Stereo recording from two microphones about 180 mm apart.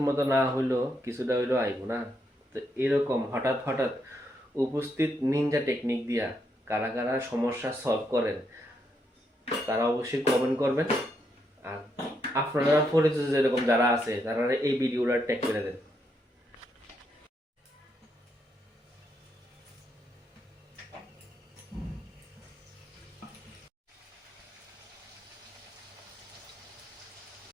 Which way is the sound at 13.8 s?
15° right (ahead or behind).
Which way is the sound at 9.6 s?
15° right (ahead or behind).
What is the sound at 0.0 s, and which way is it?
Speech, 15° right (ahead or behind).